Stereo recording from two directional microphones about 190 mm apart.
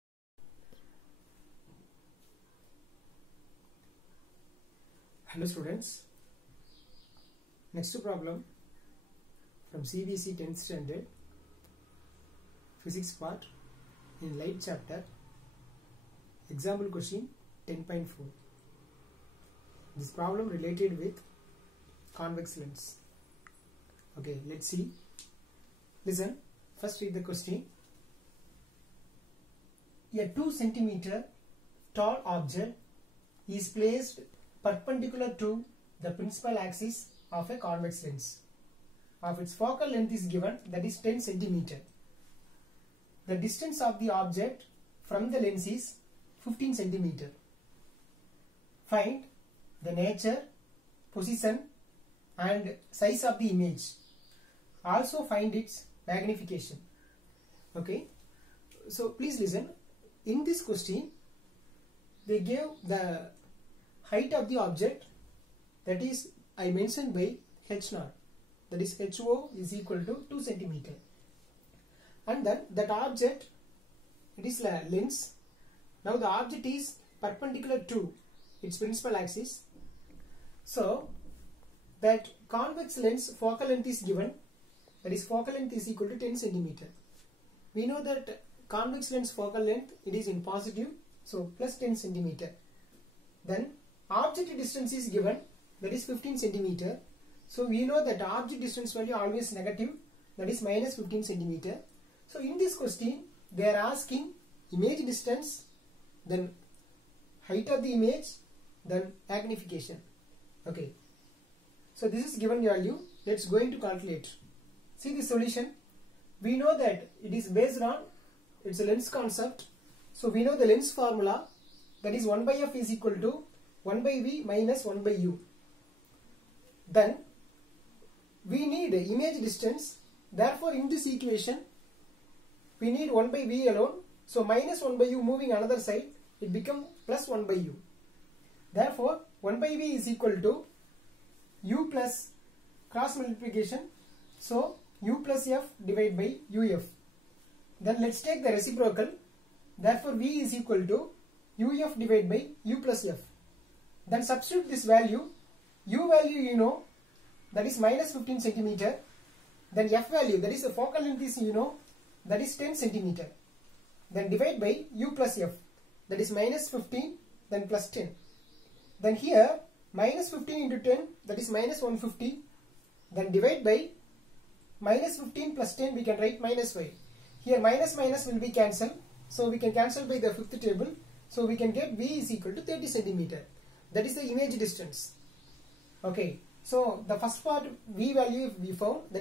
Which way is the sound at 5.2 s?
10° left (ahead or behind).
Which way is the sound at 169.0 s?
15° left (ahead or behind).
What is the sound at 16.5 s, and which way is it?
Speech, 15° left (ahead or behind).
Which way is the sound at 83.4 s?
15° left (ahead or behind).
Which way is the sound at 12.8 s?
15° left (ahead or behind).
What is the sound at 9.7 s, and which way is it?
Speech, 15° left (ahead or behind).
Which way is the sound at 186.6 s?
10° left (ahead or behind).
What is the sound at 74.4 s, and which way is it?
Speech, 20° left (ahead or behind).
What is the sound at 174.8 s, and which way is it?
Speech, 10° left (ahead or behind).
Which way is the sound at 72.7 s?
20° left (ahead or behind).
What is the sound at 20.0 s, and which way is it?
Speech, 15° left (ahead or behind).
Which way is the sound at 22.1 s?
15° left (ahead or behind).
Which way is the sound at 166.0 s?
20° left (ahead or behind).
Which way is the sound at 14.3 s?
15° left (ahead or behind).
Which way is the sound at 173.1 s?
15° left (ahead or behind).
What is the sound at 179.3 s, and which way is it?
A woman's voice, 15° left (ahead or behind).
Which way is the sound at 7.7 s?
15° left (ahead or behind).